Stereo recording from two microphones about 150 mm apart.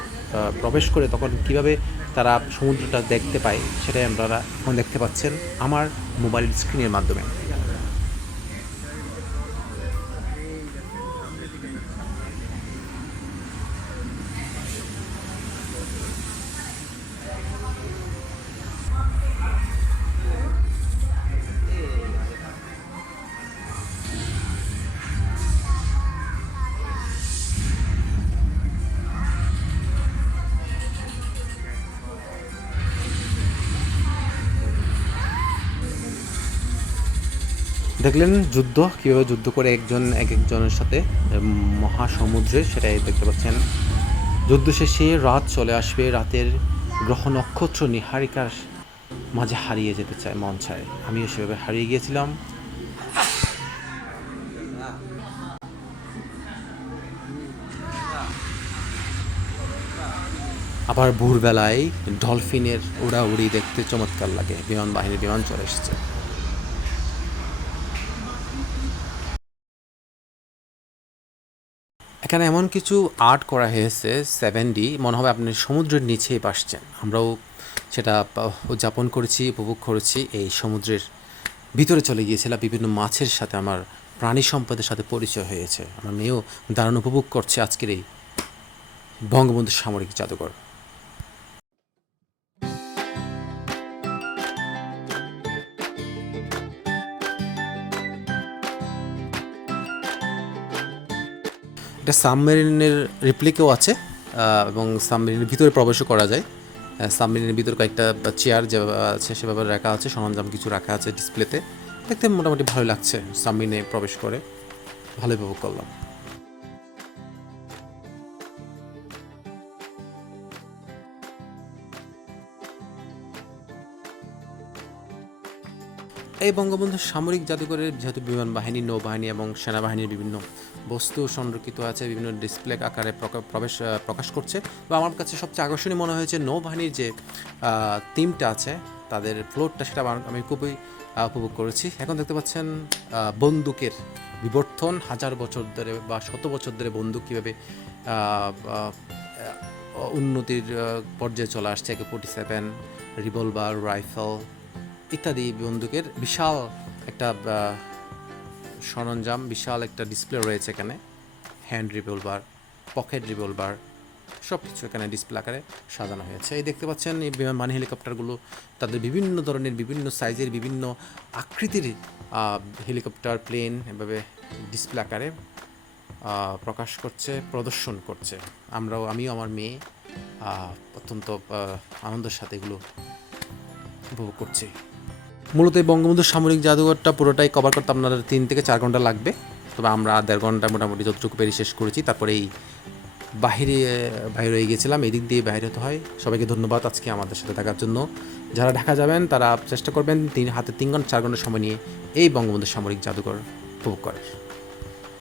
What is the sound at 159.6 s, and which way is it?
Speech, 10° left (ahead or behind).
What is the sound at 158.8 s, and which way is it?
Speech, 15° left (ahead or behind).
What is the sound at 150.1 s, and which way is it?
Speech, 5° left (ahead or behind).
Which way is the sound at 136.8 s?
10° left (ahead or behind).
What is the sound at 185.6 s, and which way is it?
Speech, 15° left (ahead or behind).